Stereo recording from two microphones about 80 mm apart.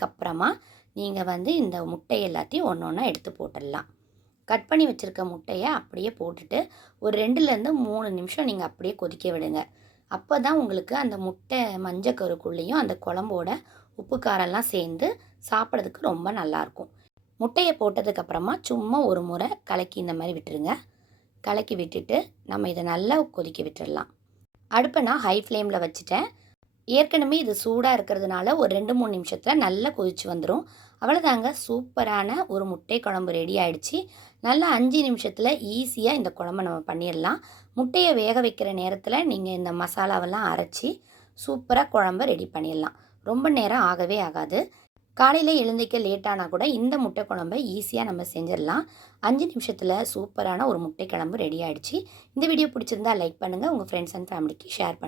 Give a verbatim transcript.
அதுக்கப்புறமா நீங்கள் வந்து இந்த முட்டை எல்லாத்தையும் ஒன்று ஒன்றா எடுத்து போட்டுடலாம். கட் பண்ணி வச்சுருக்க முட்டையை அப்படியே போட்டுட்டு ஒரு ரெண்டுலேருந்து மூணு நிமிஷம் நீங்கள் அப்படியே கொதிக்க விடுங்க. அப்போ தான் உங்களுக்கு அந்த முட்டை மஞ்சக்கருக்குள்ளேயும் அந்த குழம்போட உப்பு காரெல்லாம் சேர்ந்து சாப்பிட்றதுக்கு ரொம்ப நல்லாயிருக்கும். முட்டையை போட்டதுக்கப்புறமா சும்மா ஒரு முறை கலக்கி இந்த மாதிரி விட்டுருங்க. கலக்கி விட்டுட்டு நம்ம இதை நல்லா கொதிக்க விட்டுடலாம். அடுப்பை நான் ஹை ஃப்ளேமில் வச்சுட்டேன். ஏற்கனவே இது சூடாக இருக்கிறதுனால ஒரு ரெண்டு மூணு நிமிஷத்தில் நல்லா கொதிச்சு வந்துடும். அவ்வளோதாங்க, சூப்பரான ஒரு முட்டை குழம்பு ரெடி ஆகிடுச்சு. நல்லா அஞ்சு நிமிஷத்தில் ஈஸியாக இந்த குழம்பை நம்ம பண்ணிடலாம். முட்டையை வேக வைக்கிற நேரத்தில் நீங்கள் இந்த மசாலாவெல்லாம் அரைச்சி சூப்பராக குழம்பை ரெடி பண்ணிடலாம். ரொம்ப நேரம் ஆகவே ஆகாது. காலையில் எழுந்திக்க லேட்டானால் கூட இந்த முட்டை குழம்பை ஈஸியாக நம்ம செஞ்சிடலாம். அஞ்சு நிமிஷத்தில் சூப்பரான ஒரு முட்டை குழம்பு ரெடி ஆகிடுச்சு. இந்த வீடியோ பிடிச்சிருந்தா லைக் பண்ணுங்கள், உங்கள் ஃப்ரெண்ட்ஸ் அண்ட் ஃபேமிலிக்கு ஷேர் பண்ணுங்கள்.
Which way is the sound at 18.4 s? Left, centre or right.
Right.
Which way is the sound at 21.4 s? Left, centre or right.
Right.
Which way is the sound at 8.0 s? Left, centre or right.
Right.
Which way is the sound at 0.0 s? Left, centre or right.
Right.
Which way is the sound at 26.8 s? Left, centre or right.
Right.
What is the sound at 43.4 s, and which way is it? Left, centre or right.
A woman's voice, right.